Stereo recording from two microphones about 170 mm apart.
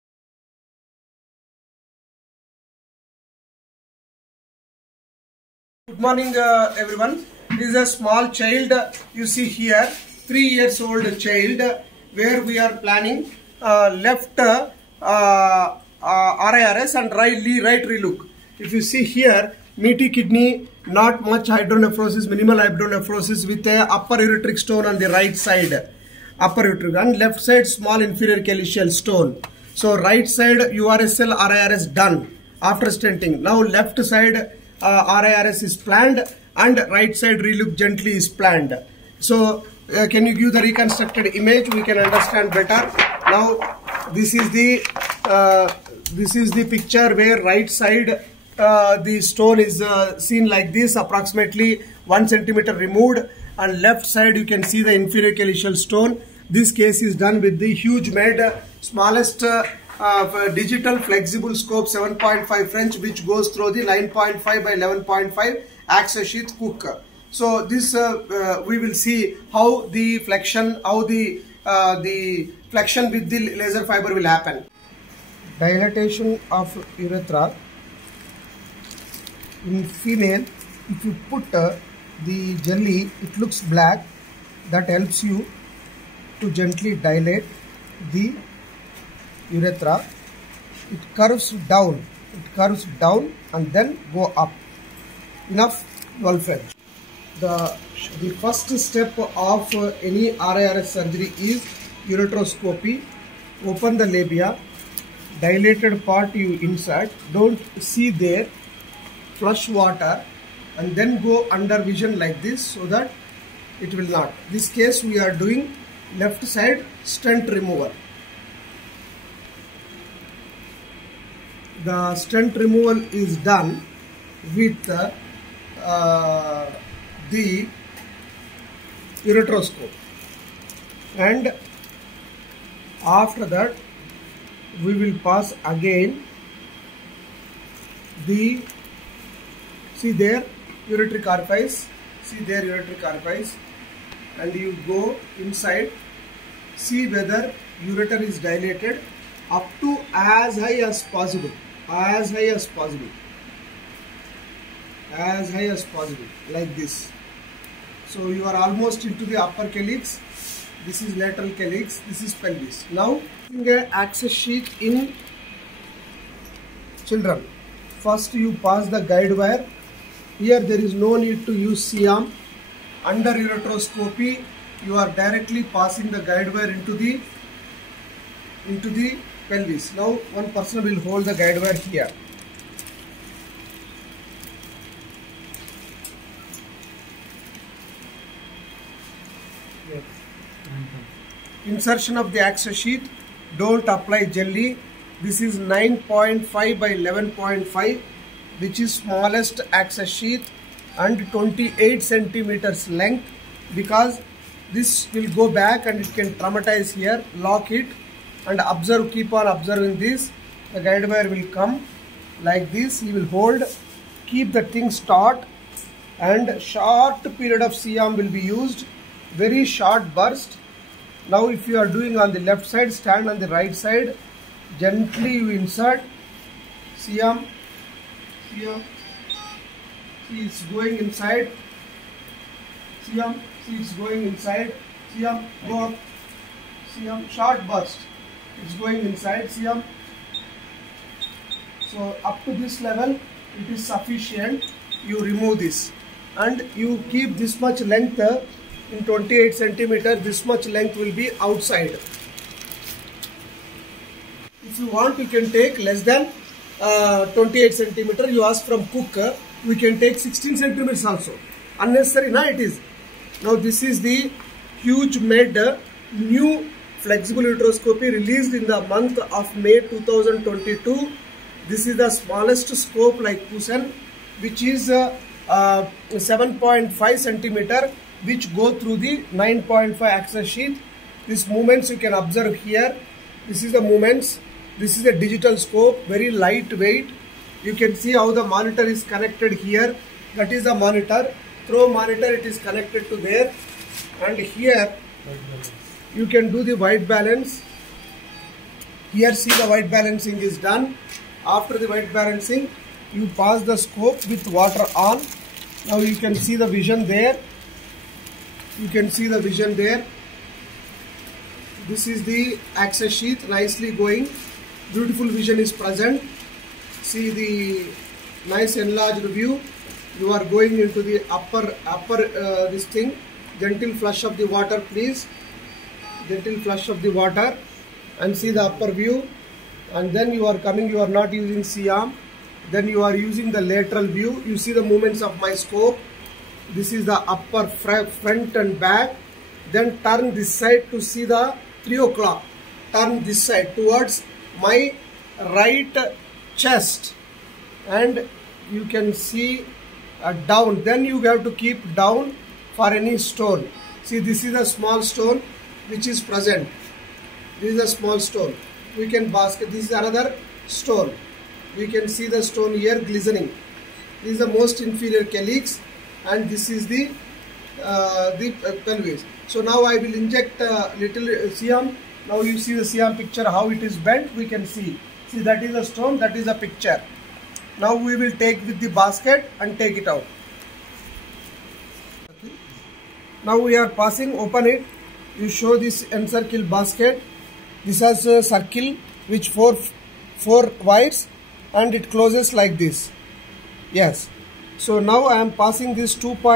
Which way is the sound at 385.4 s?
30° left (ahead or behind).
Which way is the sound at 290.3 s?
70° left (ahead or behind).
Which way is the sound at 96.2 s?
40° left (ahead or behind).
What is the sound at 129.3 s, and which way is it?
Speech, 65° left (ahead or behind).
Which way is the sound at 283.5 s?
80° left.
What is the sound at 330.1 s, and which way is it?
A man's voice, 25° right (ahead or behind).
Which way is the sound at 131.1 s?
55° left (ahead or behind).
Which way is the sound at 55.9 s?
25° left (ahead or behind).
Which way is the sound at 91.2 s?
35° left (ahead or behind).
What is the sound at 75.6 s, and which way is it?
Speech, 35° left (ahead or behind).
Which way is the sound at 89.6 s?
30° left (ahead or behind).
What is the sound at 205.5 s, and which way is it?
A man's voice, 15° left (ahead or behind).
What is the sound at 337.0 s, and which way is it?
A woman's voice, 10° left (ahead or behind).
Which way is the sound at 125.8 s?
75° left (ahead or behind).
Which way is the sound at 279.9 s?
45° left (ahead or behind).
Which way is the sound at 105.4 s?
55° left (ahead or behind).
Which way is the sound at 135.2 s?
35° left (ahead or behind).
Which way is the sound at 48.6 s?
40° left (ahead or behind).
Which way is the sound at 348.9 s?
25° left (ahead or behind).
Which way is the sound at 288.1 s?
20° left (ahead or behind).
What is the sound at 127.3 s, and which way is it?
Speech, 80° left.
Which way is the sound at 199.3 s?
Centre (ahead or behind).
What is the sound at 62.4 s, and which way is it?
Speech, 25° left (ahead or behind).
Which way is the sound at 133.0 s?
40° left (ahead or behind).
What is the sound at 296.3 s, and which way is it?
A man's voice, 25° left (ahead or behind).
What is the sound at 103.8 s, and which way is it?
Speech, 40° left (ahead or behind).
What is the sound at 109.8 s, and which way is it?
A man's voice, 90° left.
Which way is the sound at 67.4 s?
20° left (ahead or behind).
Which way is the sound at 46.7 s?
55° left (ahead or behind).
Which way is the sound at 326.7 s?
70° left (ahead or behind).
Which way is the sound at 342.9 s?
70° left (ahead or behind).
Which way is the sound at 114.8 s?
75° left (ahead or behind).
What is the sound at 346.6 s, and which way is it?
A man's voice, 20° left (ahead or behind).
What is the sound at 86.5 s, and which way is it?
Speech, 40° left (ahead or behind).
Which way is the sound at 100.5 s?
30° left (ahead or behind).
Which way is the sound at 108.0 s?
40° left (ahead or behind).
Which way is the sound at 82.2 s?
30° left (ahead or behind).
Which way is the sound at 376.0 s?
10° left (ahead or behind).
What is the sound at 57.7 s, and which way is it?
Speech, 60° left (ahead or behind).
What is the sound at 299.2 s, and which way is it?
Music, 65° left (ahead or behind).